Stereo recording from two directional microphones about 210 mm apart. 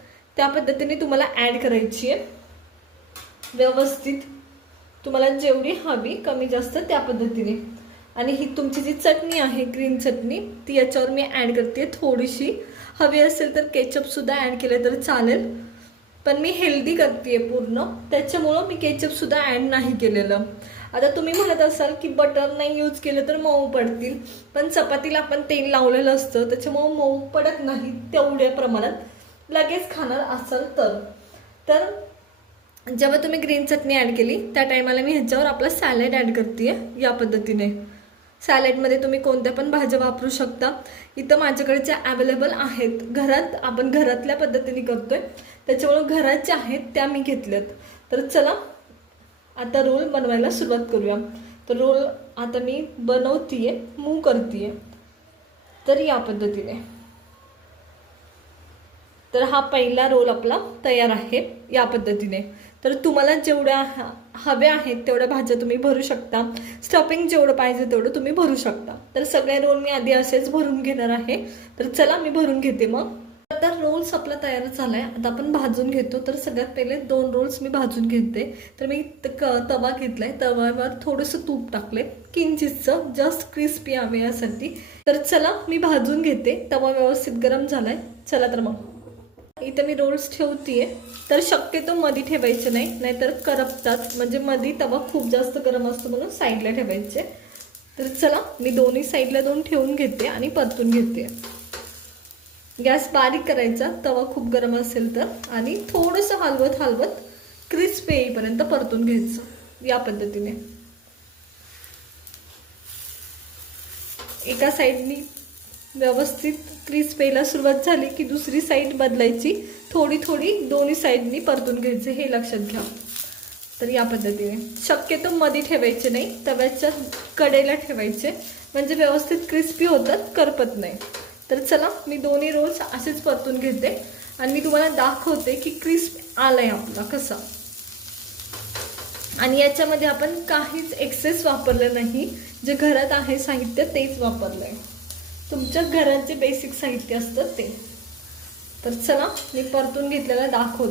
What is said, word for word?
त्या पद्धतीने तुम्हाला ॲड करायची आहे. व्यवस्थित तुम्हाला जेवढी हवी कमी जास्त त्या पद्धतीने. आणि ही तुमची जी चटणी आहे ग्रीन चटणी ती याच्यावर मी ॲड करते थोडीशी. हवी असेल तर केचपसुद्धा ॲड केलं तर चालेल, पण मी हेल्दी करते पूर्ण, त्याच्यामुळं मी केचपसुद्धा ॲड नाही केलेलं. आता तुम्ही म्हणत असाल की बटर नाही यूज केलं तर मऊ पडतील, पण चपातीला आपण तेल लावलेलं असतं त्याच्यामुळं मऊ पडत नाही तेवढ्या प्रमाणात लगेच खाणार असाल तर. तर जेव्हा तुम्ही ग्रीन चटणी ॲड केली त्या टायमाला मी ह्याच्यावर आपला सॅलड ॲड करते आहे या पद्धतीने. सॅलडमध्ये तुम्ही कोणत्या पण भाज्या वापरू शकता. इथं माझ्याकडे ज्या अवेलेबल आहेत घरात, आपण घरातल्या पद्धतीने करतोय त्याच्यामुळं घरात ज्या आहेत त्या मी घेतल्यात. तर चला आता रोल बनवायला सुरुवात करूया. तर रोल आता मी बनवतीये, मूव करतीये. तर या पद्धतीने. तर हा पहिला रोल आपला तयार आहे या पद्धतीने. तर तुम्हाला जेवढ्या हव्या आहेत तेवढ्या भाज्या तुम्ही भरू शकता. स्टफिंग जेवढं पाहिजे तेवढं तुम्ही भरू शकता. तर सगळे रोल मी आधी असेच भरून घेणार आहे. तर चला मी भरून घेते मग. आता रोल्स आपला तयार झाला आहे. आता आपण भाजून घेतो. तर सगळ्यात पहिले दोन रोल्स मी भाजून घेते. तर मी तवा घेतला आहे, तव्यावर थोडंसं तूप टाकले किंचितचं, जस्ट क्रिस्पी हवे यासाठी. तर चला मी भाजून घेते. तवा व्यवस्थित गरम झाला आहे. चला तर मग इथं मी रोल्स ठेवतीये. तर शक्यतो मध्ये ठेवायचे नाही, नाहीतर करपतात. म्हणजे मध्ये तवा खूप जास्त गरम असतो म्हणून साईडला ठेवायचे. तर चला मी दोन्ही साईडला दोन ठेवून घेते आणि परतून घेते. गॅस बारीक करायचा तवा खूप गरम असेल तर, आणि थोडंसं हलवत हलवत क्रिस्पी येईपर्यंत परतून घ्यायचं या पद्धतीने. एका साईडनी व्यवस्थित क्रिस्पी यायला सुरुवात झाली की दुसरी साईड बदलायची. थोडी थोडी दोन्ही साईडनी परतून घ्यायचं हे लक्षात घ्या. तर या पद्धतीने शक्यतो मध्ये ठेवायचे नाही, तव्याच्या कडेला ठेवायचे म्हणजे व्यवस्थित क्रिस्पी होतात, करपत नाही. तर चला मी दोन्ही रोल्स असेच परतून घेते आणि मी तुम्हाला दाखवते की क्रिस्प आलाय आपला कसा. आणि याच्यामध्ये आपण काहीच एक्सेस वापरलं नाही. जे घरात आहे साहित्य तेच वापरलं आहे. तुमच्या घरात जे बेसिक साहित्य असतं ते. तर चला मी परतून घेतलेलं दाखवते.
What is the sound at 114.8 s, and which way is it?
Speech, 45° right (ahead or behind).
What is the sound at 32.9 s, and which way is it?
A woman's voice, 45° right (ahead or behind).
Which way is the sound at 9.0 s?
40° right (ahead or behind).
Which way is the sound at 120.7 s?
40° right (ahead or behind).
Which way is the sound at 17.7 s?
30° right (ahead or behind).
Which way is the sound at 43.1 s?
40° right (ahead or behind).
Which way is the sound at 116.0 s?
50° right (ahead or behind).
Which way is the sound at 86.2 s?
40° right (ahead or behind).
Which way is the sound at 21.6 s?
40° right (ahead or behind).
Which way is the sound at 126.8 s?
45° right (ahead or behind).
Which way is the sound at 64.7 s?
45° right (ahead or behind).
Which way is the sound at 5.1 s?
30° right (ahead or behind).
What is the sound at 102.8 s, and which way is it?
A woman's voice, 45° right (ahead or behind).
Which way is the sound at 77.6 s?
45° right (ahead or behind).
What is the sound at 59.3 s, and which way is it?
A woman's voice, 25° right (ahead or behind).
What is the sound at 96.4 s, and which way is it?
A woman's voice, 50° right (ahead or behind).